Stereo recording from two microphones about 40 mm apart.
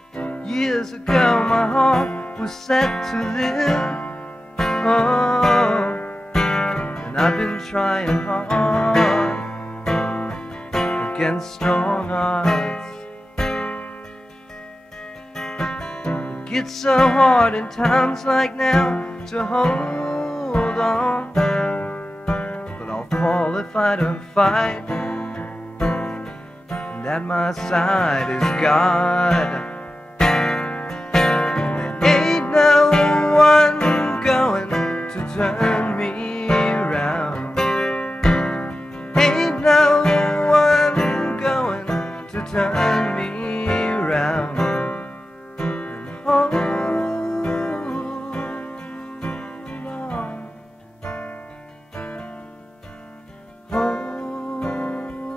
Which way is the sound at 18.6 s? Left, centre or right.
Centre.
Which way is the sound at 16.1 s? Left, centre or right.
Left.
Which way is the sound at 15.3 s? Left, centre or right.
Centre.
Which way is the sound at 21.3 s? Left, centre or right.
Centre.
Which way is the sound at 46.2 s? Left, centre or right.
Centre.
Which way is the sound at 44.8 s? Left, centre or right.
Left.